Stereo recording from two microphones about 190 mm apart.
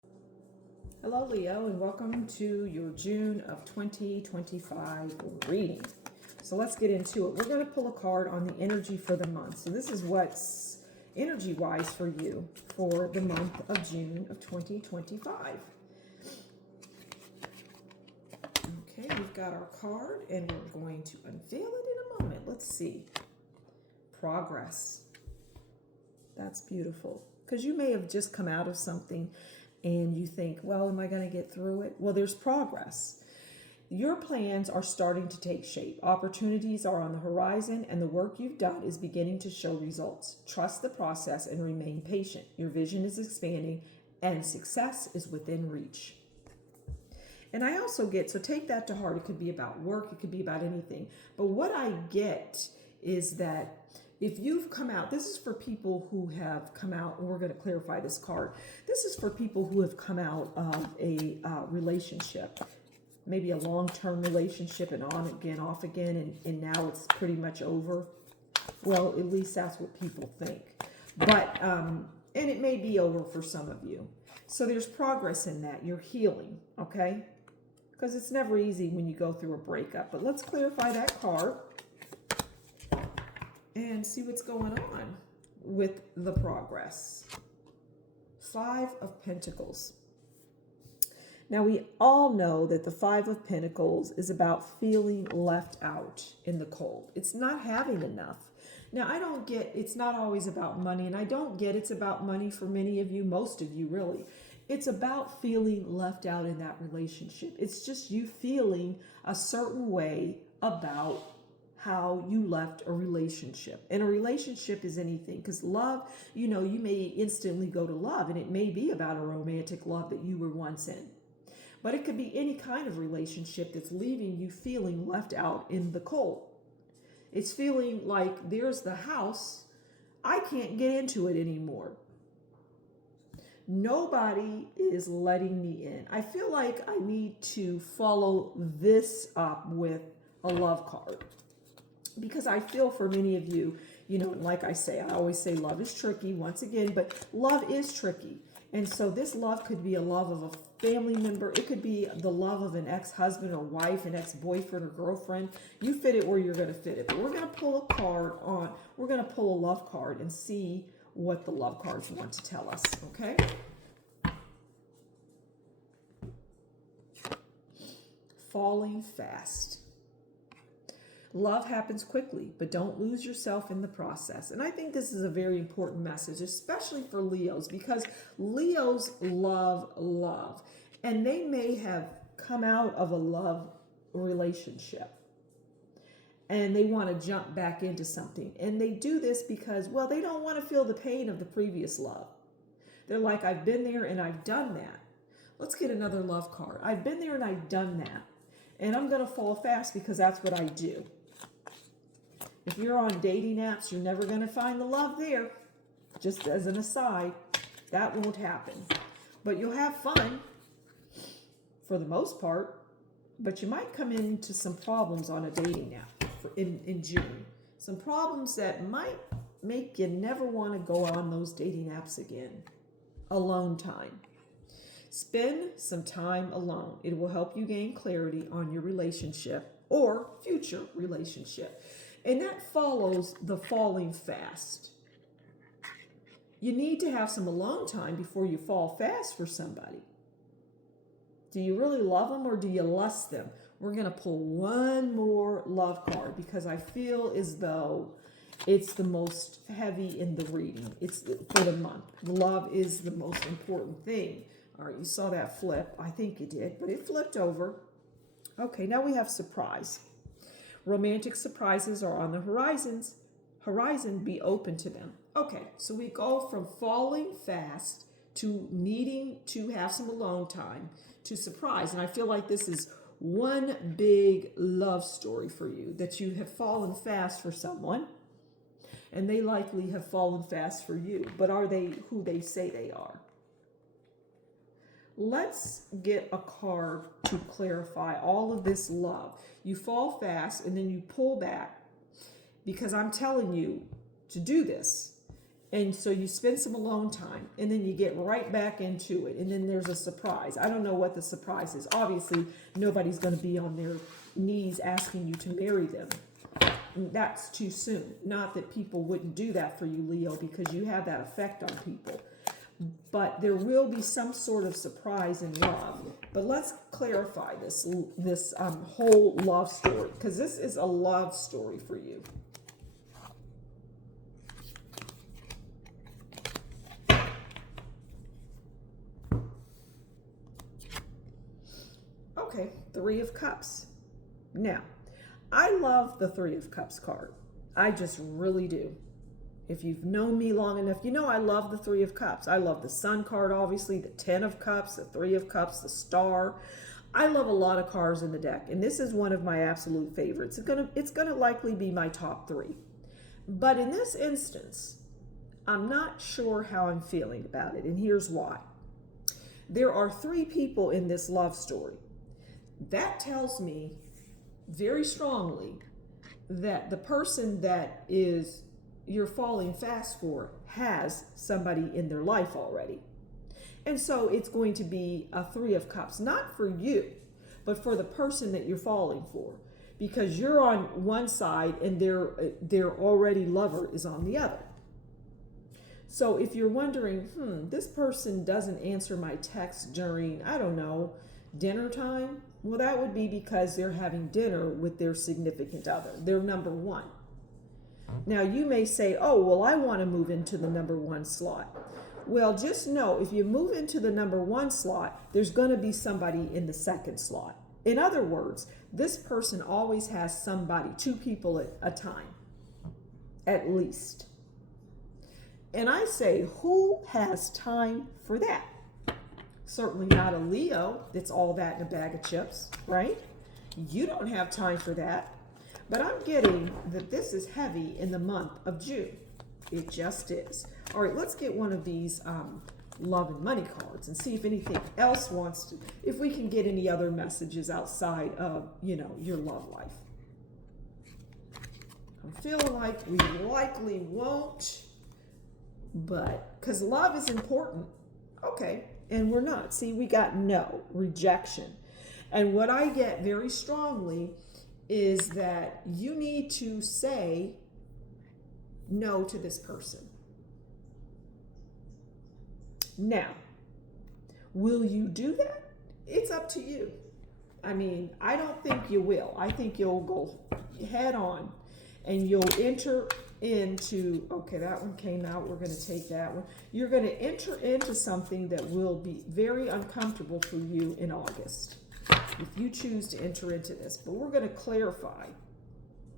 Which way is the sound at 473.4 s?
45° left (ahead or behind).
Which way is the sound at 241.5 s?
40° left (ahead or behind).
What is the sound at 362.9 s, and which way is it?
Speech, 50° left (ahead or behind).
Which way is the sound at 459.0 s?
45° left (ahead or behind).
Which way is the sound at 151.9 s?
40° left (ahead or behind).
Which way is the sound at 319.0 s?
15° left (ahead or behind).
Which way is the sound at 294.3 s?
40° left (ahead or behind).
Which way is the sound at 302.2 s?
20° left (ahead or behind).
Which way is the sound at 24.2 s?
45° left (ahead or behind).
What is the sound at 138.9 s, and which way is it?
Speech, 40° left (ahead or behind).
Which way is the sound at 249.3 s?
40° left (ahead or behind).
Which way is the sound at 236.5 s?
45° left (ahead or behind).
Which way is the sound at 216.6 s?
50° left (ahead or behind).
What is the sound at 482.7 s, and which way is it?
Speech, 45° left (ahead or behind).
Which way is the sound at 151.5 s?
25° left (ahead or behind).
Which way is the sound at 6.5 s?
40° left (ahead or behind).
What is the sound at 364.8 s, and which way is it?
Speech, 40° left (ahead or behind).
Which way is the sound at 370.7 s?
40° left (ahead or behind).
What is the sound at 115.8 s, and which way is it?
A woman's voice, 45° left (ahead or behind).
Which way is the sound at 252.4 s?
45° left (ahead or behind).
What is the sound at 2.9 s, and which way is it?
Speech, 45° left (ahead or behind).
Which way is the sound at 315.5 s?
25° left (ahead or behind).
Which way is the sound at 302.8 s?
40° left (ahead or behind).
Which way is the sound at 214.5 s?
20° left (ahead or behind).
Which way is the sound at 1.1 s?
45° left (ahead or behind).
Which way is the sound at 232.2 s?
45° left (ahead or behind).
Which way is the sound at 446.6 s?
45° left (ahead or behind).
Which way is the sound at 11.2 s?
45° left (ahead or behind).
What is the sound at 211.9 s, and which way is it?
Speech, 40° left (ahead or behind).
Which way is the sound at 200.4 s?
25° left (ahead or behind).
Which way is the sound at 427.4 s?
45° left (ahead or behind).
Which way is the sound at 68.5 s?
20° left (ahead or behind).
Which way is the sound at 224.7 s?
45° left (ahead or behind).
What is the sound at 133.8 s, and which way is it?
A woman's voice, 45° left (ahead or behind).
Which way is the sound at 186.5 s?
40° left (ahead or behind).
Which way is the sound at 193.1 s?
40° left (ahead or behind).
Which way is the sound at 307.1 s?
40° left (ahead or behind).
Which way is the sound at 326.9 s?
35° left (ahead or behind).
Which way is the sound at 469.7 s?
40° left (ahead or behind).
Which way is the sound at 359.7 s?
40° left (ahead or behind).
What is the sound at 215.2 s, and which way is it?
Speech, 45° left (ahead or behind).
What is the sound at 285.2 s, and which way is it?
Speech, 40° left (ahead or behind).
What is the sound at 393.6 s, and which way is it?
A woman's voice, 40° left (ahead or behind).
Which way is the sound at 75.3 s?
45° left (ahead or behind).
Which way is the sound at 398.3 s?
40° left (ahead or behind).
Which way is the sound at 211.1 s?
40° left (ahead or behind).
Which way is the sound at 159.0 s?
40° left (ahead or behind).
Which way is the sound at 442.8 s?
45° left (ahead or behind).